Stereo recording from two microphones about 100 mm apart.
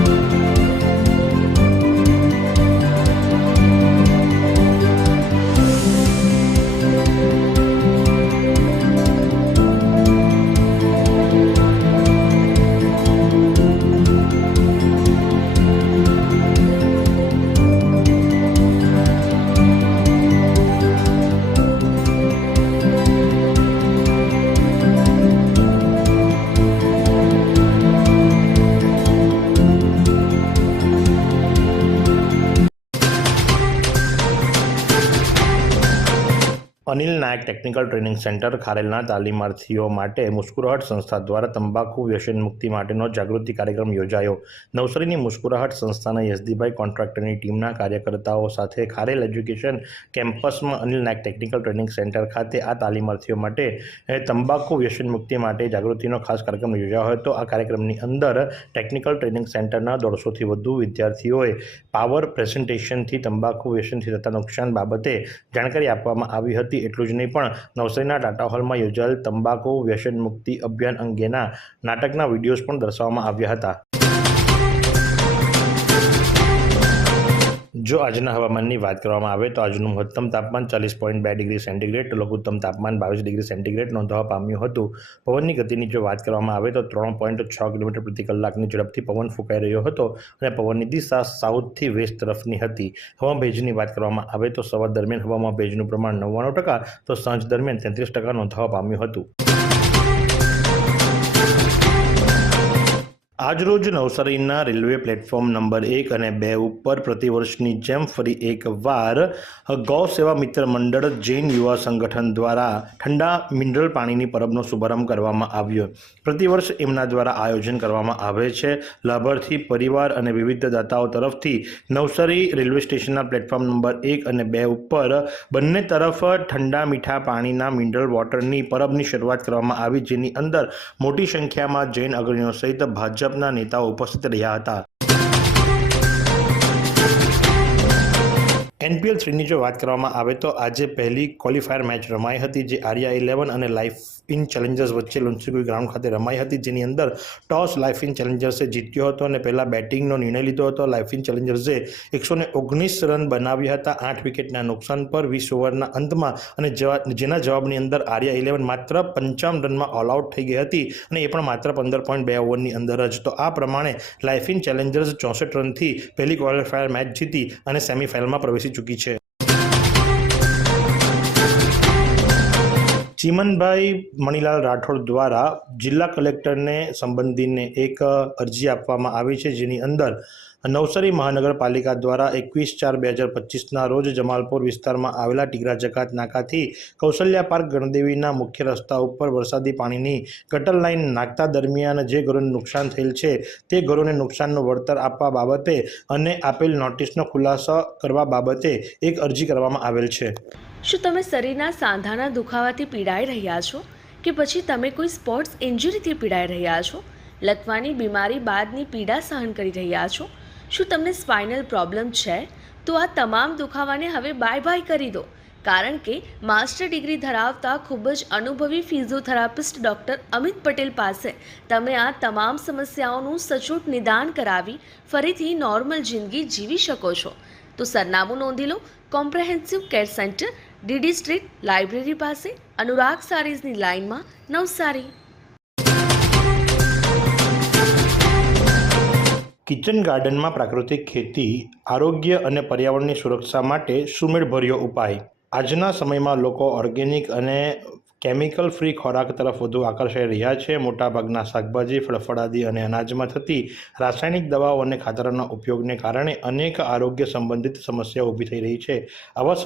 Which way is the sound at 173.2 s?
30° right (ahead or behind).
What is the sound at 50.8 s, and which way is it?
A man's voice, 10° right (ahead or behind).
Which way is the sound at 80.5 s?
35° right (ahead or behind).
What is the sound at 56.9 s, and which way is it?
Speech, 15° right (ahead or behind).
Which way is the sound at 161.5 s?
20° right (ahead or behind).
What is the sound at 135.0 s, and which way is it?
Music, centre (ahead or behind).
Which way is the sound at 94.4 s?
25° right (ahead or behind).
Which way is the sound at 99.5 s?
Centre (ahead or behind).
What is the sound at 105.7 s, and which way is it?
Speech, 25° right (ahead or behind).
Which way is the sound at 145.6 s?
40° right (ahead or behind).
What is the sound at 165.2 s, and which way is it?
Speech, 30° right (ahead or behind).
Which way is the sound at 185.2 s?
10° right (ahead or behind).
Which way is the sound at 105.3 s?
5° right (ahead or behind).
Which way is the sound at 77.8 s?
45° right (ahead or behind).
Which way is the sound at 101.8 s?
Centre (ahead or behind).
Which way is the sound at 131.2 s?
30° right (ahead or behind).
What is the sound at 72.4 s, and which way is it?
Speech, 10° right (ahead or behind).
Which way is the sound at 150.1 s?
50° right (ahead or behind).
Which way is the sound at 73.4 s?
5° right (ahead or behind).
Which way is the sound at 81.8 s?
35° right (ahead or behind).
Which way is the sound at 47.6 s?
15° right (ahead or behind).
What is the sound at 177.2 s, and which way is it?
Speech, 20° right (ahead or behind).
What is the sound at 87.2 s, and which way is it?
Speech, 40° right (ahead or behind).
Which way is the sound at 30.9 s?
Centre (ahead or behind).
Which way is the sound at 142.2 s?
35° right (ahead or behind).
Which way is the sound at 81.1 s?
45° right (ahead or behind).